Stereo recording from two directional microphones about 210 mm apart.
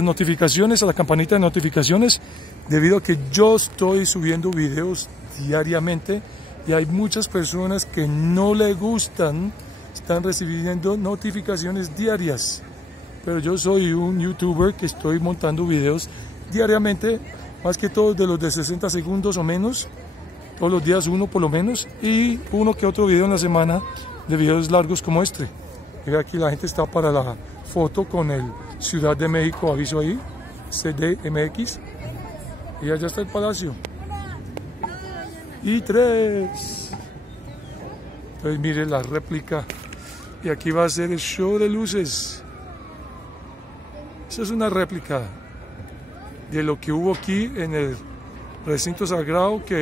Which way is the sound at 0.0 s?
25° left (ahead or behind).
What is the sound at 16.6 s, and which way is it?
Speech, 15° left (ahead or behind).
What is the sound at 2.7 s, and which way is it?
Speech, 15° left (ahead or behind).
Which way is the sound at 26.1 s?
15° left (ahead or behind).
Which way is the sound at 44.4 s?
Centre (ahead or behind).